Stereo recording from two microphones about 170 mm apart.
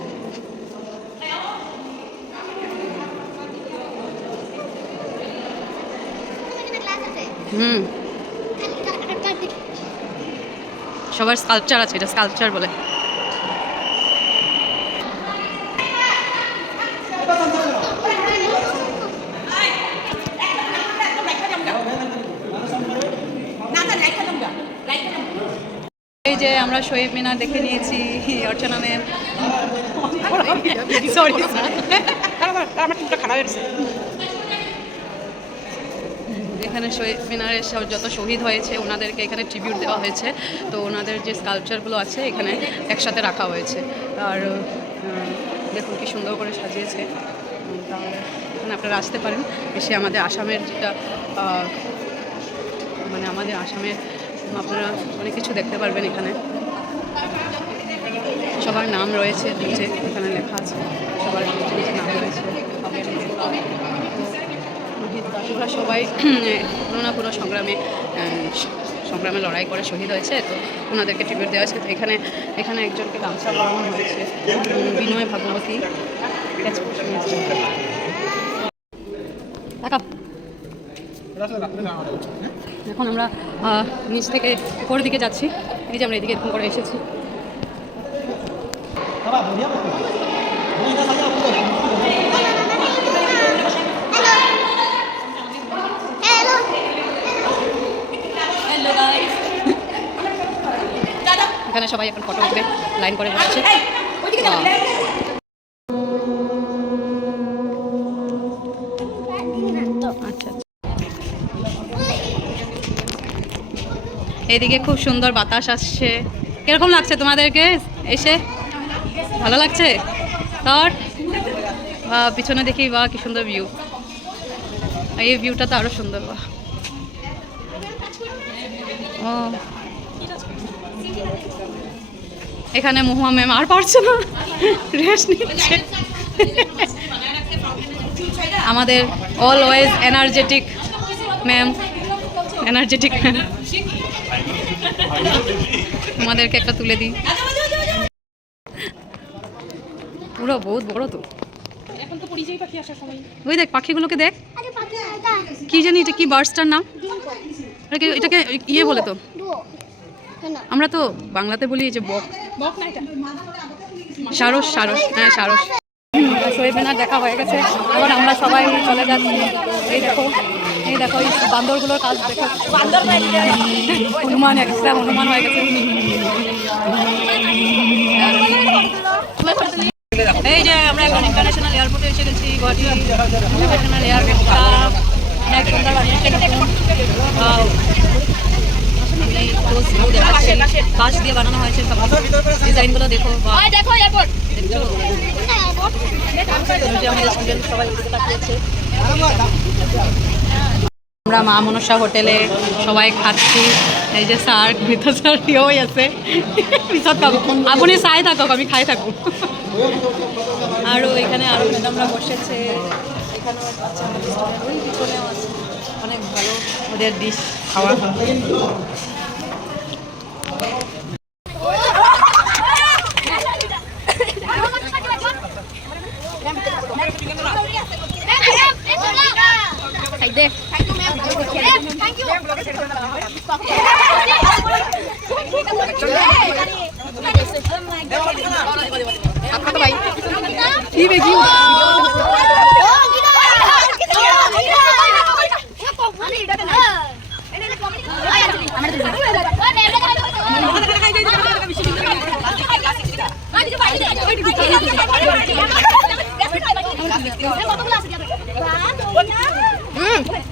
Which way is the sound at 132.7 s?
Centre (ahead or behind).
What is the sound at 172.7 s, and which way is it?
Speech, 30° left (ahead or behind).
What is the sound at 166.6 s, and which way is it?
A man's voice, 5° right (ahead or behind).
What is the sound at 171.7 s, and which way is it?
A man's voice, 5° left (ahead or behind).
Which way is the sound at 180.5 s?
Centre (ahead or behind).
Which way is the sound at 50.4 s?
Centre (ahead or behind).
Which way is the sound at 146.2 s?
Centre (ahead or behind).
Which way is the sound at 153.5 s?
Centre (ahead or behind).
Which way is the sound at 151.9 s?
35° left (ahead or behind).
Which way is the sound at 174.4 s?
10° left (ahead or behind).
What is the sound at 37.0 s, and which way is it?
Speech, centre (ahead or behind).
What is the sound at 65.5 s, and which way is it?
Speech, 10° left (ahead or behind).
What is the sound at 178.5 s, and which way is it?
Chatter, 25° right (ahead or behind).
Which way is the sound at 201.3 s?
15° left (ahead or behind).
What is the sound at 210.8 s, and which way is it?
Speech, 5° left (ahead or behind).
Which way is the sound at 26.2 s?
5° left (ahead or behind).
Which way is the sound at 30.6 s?
5° left (ahead or behind).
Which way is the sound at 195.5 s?
35° left (ahead or behind).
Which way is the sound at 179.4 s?
15° right (ahead or behind).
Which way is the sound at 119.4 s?
5° left (ahead or behind).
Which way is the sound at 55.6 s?
5° right (ahead or behind).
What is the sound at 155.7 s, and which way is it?
A man's voice, 5° right (ahead or behind).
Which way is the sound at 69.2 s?
Centre (ahead or behind).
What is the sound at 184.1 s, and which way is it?
A man's voice, centre (ahead or behind).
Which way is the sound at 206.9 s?
Centre (ahead or behind).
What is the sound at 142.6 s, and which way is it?
A man's voice, 5° right (ahead or behind).